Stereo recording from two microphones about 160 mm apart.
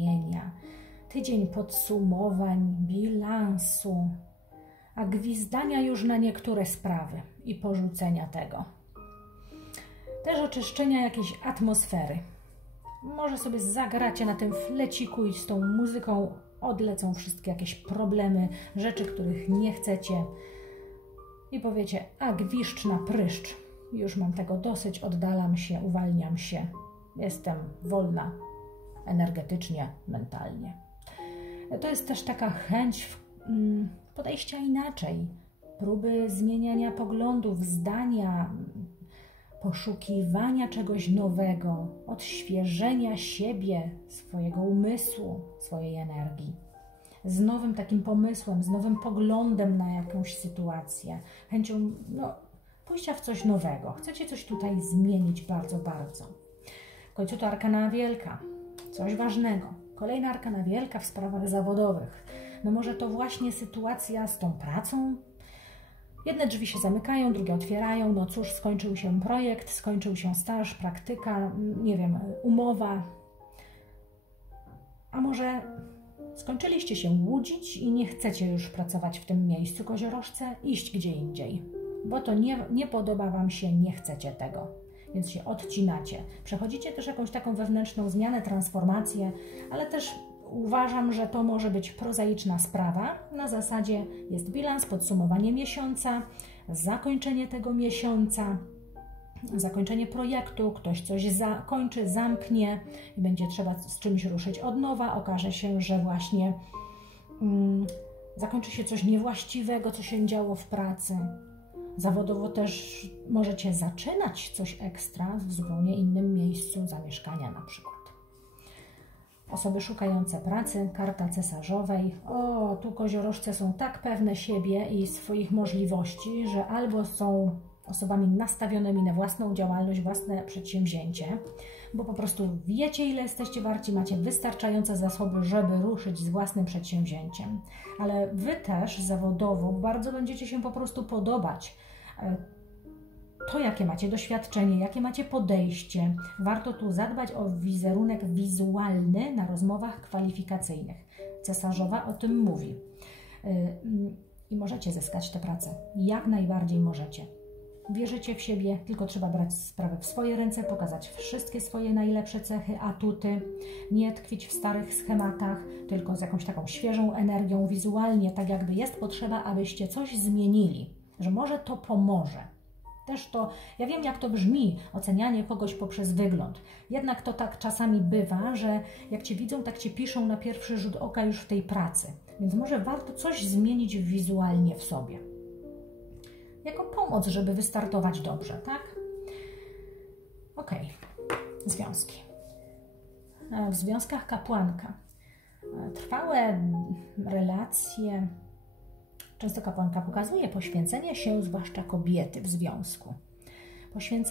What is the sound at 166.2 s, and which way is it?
Speech, 40° right (ahead or behind).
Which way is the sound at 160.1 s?
40° right (ahead or behind).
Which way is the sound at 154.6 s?
40° right (ahead or behind).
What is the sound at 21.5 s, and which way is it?
Speech, 50° right (ahead or behind).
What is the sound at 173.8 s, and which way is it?
Speech, 40° right (ahead or behind).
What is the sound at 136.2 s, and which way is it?
A woman's voice, 40° right (ahead or behind).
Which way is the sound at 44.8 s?
50° right (ahead or behind).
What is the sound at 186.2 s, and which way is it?
A woman's voice, 40° right (ahead or behind).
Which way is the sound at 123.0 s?
45° right (ahead or behind).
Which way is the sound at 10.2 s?
50° right (ahead or behind).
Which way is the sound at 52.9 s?
40° right (ahead or behind).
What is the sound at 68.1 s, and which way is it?
Speech, 50° right (ahead or behind).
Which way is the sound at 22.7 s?
50° right (ahead or behind).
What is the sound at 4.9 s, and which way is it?
A woman's voice, 50° right (ahead or behind).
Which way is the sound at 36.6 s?
45° right (ahead or behind).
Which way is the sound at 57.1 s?
50° right (ahead or behind).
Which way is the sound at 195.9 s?
45° right (ahead or behind).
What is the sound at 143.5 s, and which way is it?
A woman's voice, 40° right (ahead or behind).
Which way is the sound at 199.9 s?
50° right (ahead or behind).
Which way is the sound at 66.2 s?
50° right (ahead or behind).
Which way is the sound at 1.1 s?
50° right (ahead or behind).